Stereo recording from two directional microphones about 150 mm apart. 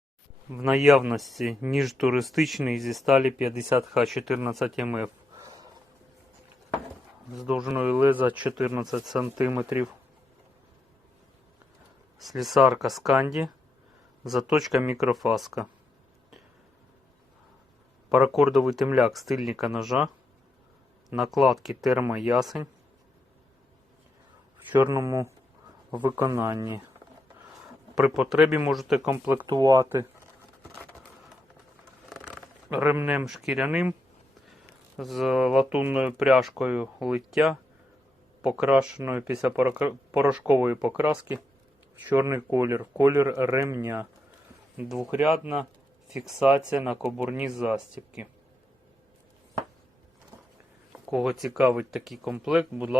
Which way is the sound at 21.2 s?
Centre (ahead or behind).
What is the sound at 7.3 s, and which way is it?
Speech, 5° right (ahead or behind).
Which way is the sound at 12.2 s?
Centre (ahead or behind).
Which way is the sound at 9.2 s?
15° right (ahead or behind).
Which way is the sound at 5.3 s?
25° right (ahead or behind).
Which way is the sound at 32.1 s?
5° right (ahead or behind).